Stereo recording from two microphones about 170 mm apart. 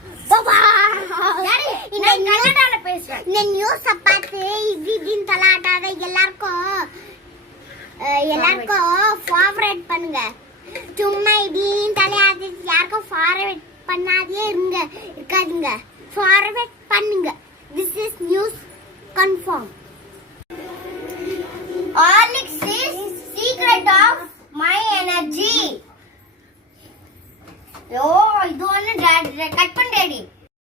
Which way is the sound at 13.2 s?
10° right (ahead or behind).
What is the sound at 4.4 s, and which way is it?
Child singing, 10° right (ahead or behind).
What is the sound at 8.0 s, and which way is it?
Child singing, 15° right (ahead or behind).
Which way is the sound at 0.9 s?
10° right (ahead or behind).